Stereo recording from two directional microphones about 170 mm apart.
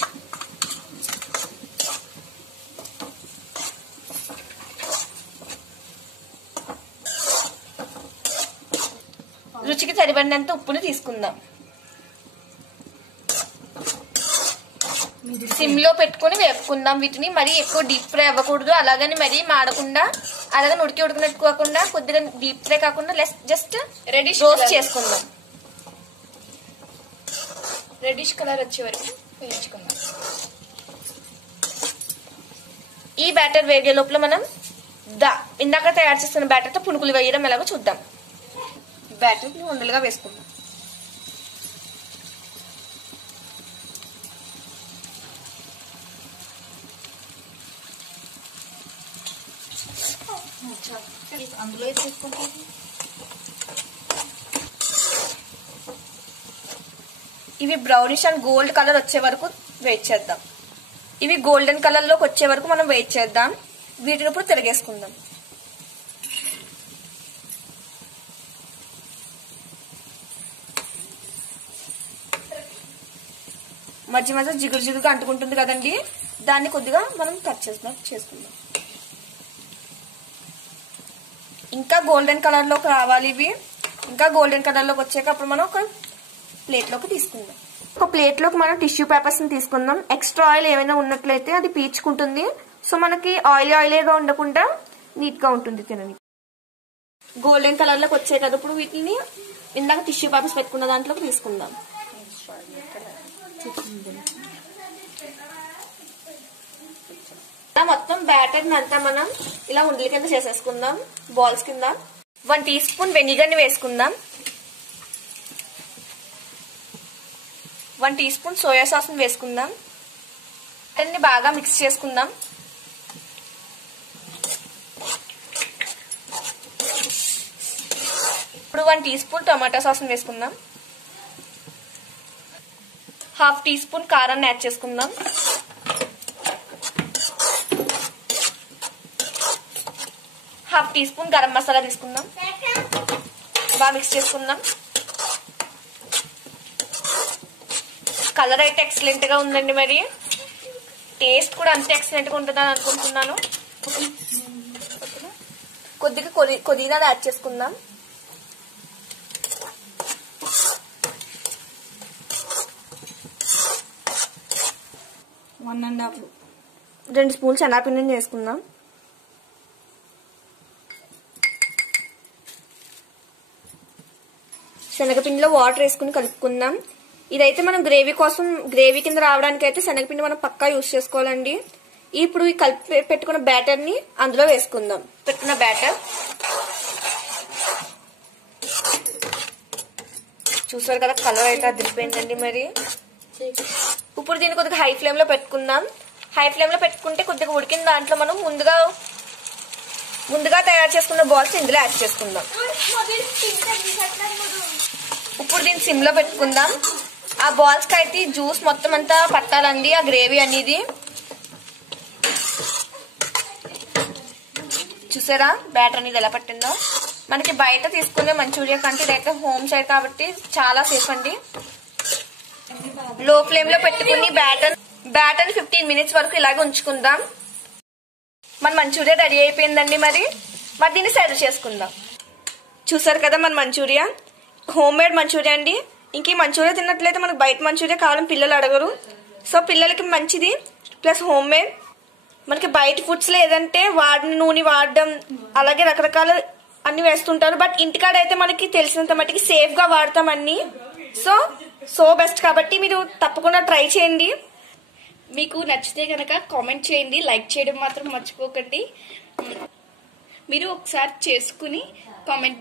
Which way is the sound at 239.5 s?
5° left (ahead or behind).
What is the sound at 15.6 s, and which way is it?
A woman's voice, 5° right (ahead or behind).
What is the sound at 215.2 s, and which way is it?
A woman's voice, 10° right (ahead or behind).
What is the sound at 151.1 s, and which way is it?
A woman's voice, 5° right (ahead or behind).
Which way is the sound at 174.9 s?
Centre (ahead or behind).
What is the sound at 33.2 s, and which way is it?
A woman's voice, 5° right (ahead or behind).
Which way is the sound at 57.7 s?
15° right (ahead or behind).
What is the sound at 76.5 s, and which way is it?
A woman's voice, 20° right (ahead or behind).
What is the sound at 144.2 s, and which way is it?
A woman's voice, 10° right (ahead or behind).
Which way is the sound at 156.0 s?
15° right (ahead or behind).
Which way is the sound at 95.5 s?
5° right (ahead or behind).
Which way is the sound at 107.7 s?
40° right (ahead or behind).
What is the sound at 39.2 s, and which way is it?
A woman's voice, 15° right (ahead or behind).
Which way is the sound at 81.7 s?
20° right (ahead or behind).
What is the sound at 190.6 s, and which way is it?
Cutlery, centre (ahead or behind).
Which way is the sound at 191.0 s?
Centre (ahead or behind).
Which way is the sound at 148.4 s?
5° right (ahead or behind).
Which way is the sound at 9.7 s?
5° right (ahead or behind).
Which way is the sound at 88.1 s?
20° right (ahead or behind).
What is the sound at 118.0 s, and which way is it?
A woman's voice, 10° right (ahead or behind).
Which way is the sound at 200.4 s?
10° right (ahead or behind).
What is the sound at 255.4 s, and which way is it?
A woman's voice, 40° left (ahead or behind).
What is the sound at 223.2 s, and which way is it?
A man's voice, 10° left (ahead or behind).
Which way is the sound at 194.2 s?
10° right (ahead or behind).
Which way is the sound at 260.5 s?
35° left (ahead or behind).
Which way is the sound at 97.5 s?
35° right (ahead or behind).